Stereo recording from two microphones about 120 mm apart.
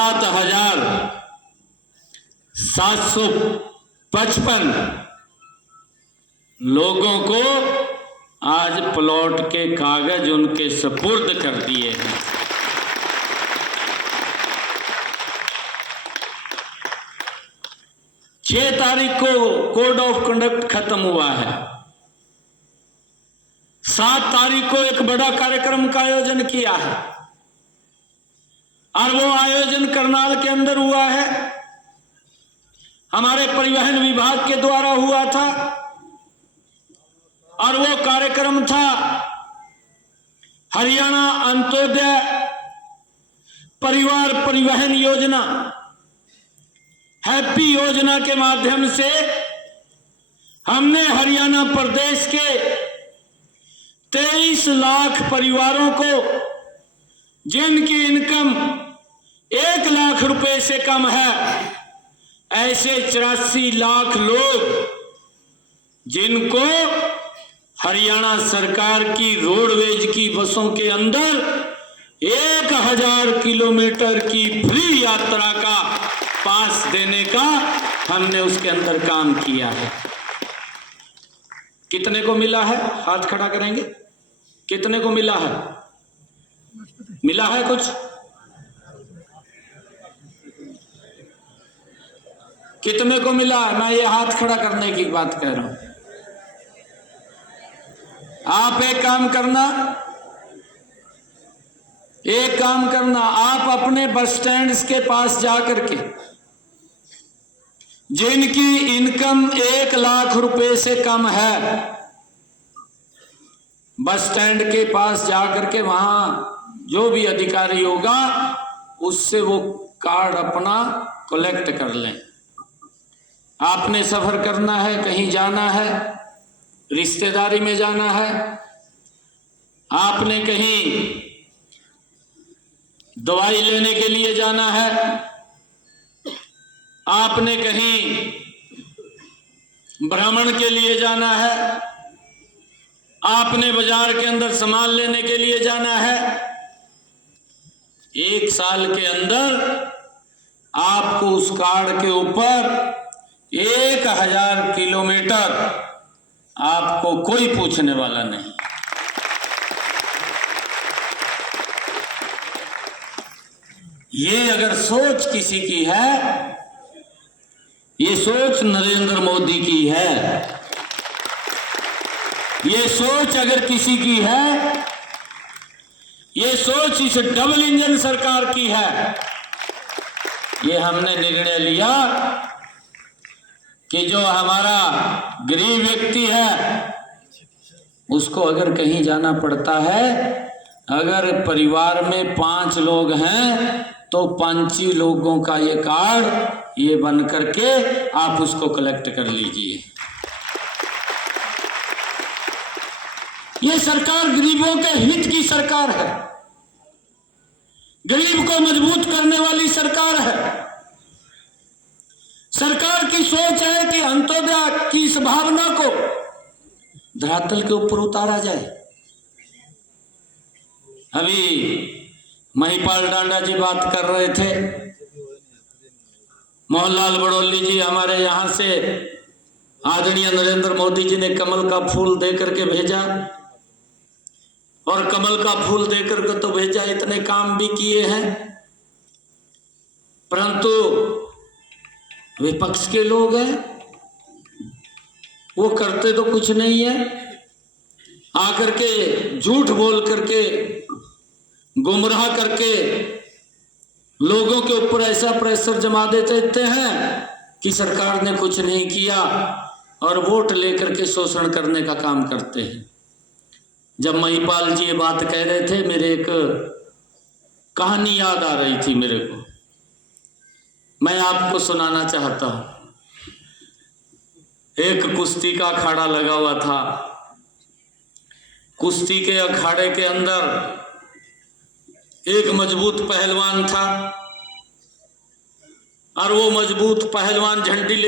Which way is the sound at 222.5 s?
45° left (ahead or behind).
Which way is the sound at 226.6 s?
45° left (ahead or behind).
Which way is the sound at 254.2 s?
45° left (ahead or behind).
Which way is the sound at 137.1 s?
45° left (ahead or behind).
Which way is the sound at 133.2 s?
50° left (ahead or behind).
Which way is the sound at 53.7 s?
50° left (ahead or behind).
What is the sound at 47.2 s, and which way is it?
A man's voice, 50° left (ahead or behind).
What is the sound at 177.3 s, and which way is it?
A man's voice, 50° left (ahead or behind).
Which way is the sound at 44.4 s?
50° left (ahead or behind).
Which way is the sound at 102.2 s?
40° left (ahead or behind).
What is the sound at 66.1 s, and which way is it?
A man's voice, 50° left (ahead or behind).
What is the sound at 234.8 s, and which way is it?
A man's voice, 45° left (ahead or behind).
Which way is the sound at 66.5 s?
50° left (ahead or behind).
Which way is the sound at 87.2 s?
50° left (ahead or behind).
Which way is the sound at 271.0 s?
45° left (ahead or behind).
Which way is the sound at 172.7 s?
45° left (ahead or behind).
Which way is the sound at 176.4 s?
50° left (ahead or behind).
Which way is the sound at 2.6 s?
45° left (ahead or behind).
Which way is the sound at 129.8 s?
45° left (ahead or behind).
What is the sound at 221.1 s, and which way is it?
A man's voice, 45° left (ahead or behind).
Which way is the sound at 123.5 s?
40° left (ahead or behind).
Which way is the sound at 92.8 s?
45° left (ahead or behind).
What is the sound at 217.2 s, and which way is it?
A man's voice, 45° left (ahead or behind).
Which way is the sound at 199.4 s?
45° left (ahead or behind).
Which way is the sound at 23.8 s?
50° left (ahead or behind).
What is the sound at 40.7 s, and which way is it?
A man's voice, 50° left (ahead or behind).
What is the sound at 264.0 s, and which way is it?
A man's voice, 45° left (ahead or behind).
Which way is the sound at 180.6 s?
50° left (ahead or behind).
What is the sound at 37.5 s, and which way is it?
A man's voice, 50° left (ahead or behind).